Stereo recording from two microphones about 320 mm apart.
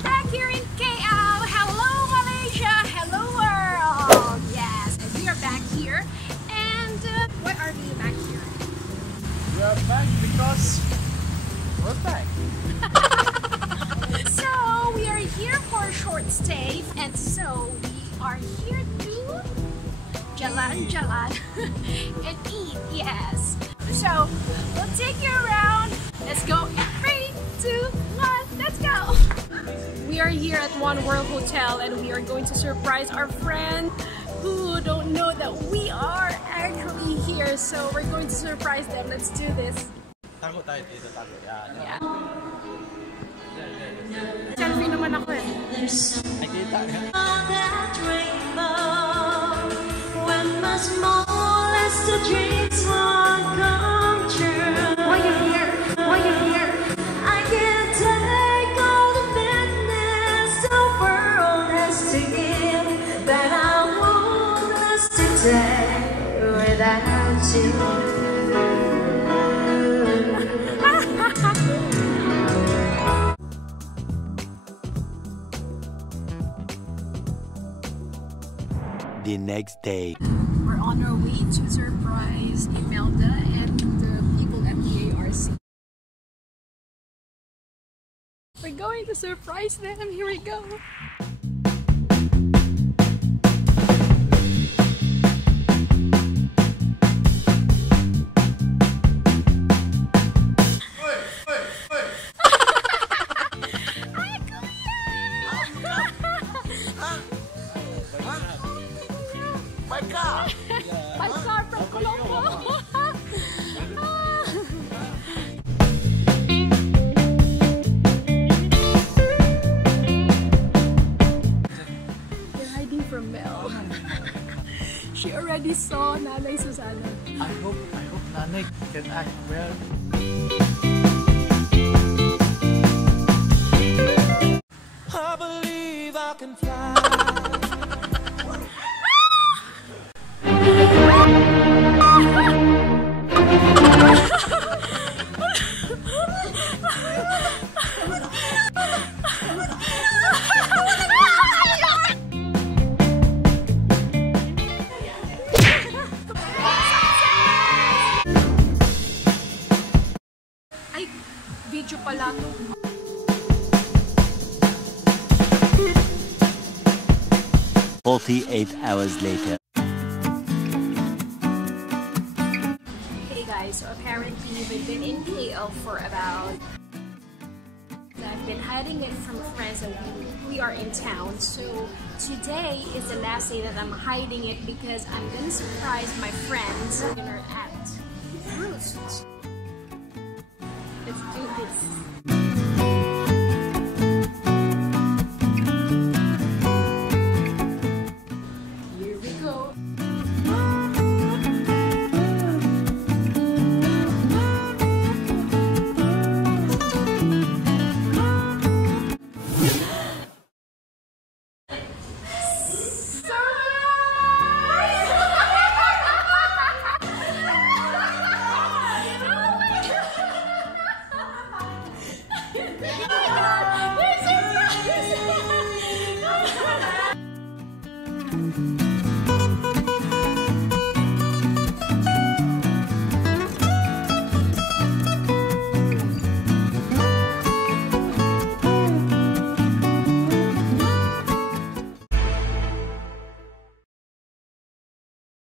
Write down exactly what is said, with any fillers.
Back here in K L. Hello Malaysia, hello world. Yes, and we are back here. And uh, why are we back here? We are back because we're back. So we are here for a short stay, and so we are here to jalan jalan and eat. Yes. So we'll take you around. Let's go in three, two, one, let's go! We are here at One World Hotel and we are going to surprise our friend who don't know that we are actually here. So we're going to surprise them. Let's do this. Yeah. Selfie naman ako eh. Nakita niya. Why you here? Why you here? I can't take all the madness the world has to give, but I want us to take without you. The next day, we're on our way to surprise Imelda and the people at the A R C. We're going to surprise them. Here we go. My car from Colombo. They're hiding from Mel. She already saw Nanay Susana. I hope, I hope Nanay can act well. I believe I can fly. Ay, video pala to. forty-eight hours later. Hey guys, so apparently we've been in K L for about... I've been hiding it from friends and we are in town. So today is the last day that I'm hiding it because I'm gonna surprise my friends. We're at Roost. Let's do this.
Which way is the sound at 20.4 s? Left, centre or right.
Centre.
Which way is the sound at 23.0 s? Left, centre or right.
Centre.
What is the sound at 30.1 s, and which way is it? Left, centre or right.
A woman's voice, centre.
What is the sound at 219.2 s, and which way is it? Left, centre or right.
Music, right.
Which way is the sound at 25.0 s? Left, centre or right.
Centre.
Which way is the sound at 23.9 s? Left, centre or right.
Centre.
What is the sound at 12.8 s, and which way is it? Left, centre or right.
Music, centre.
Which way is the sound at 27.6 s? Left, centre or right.
Centre.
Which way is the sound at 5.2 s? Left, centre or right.
Centre.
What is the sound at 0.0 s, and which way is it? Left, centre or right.
Music, centre.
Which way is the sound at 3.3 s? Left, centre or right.
Centre.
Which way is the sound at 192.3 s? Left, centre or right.
Centre.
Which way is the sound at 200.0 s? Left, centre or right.
Centre.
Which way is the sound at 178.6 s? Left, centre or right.
Centre.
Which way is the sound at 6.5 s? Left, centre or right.
Centre.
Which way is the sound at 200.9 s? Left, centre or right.
Centre.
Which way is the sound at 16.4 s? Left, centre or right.
Centre.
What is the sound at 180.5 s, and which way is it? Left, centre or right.
A woman's voice, centre.